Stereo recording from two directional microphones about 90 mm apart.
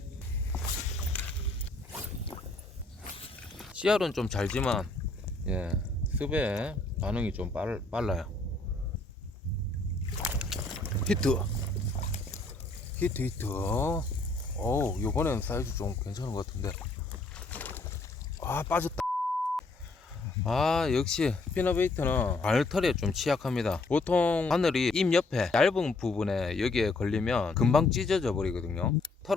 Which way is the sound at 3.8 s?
5° right (ahead or behind).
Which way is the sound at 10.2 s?
10° right (ahead or behind).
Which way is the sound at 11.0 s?
5° left (ahead or behind).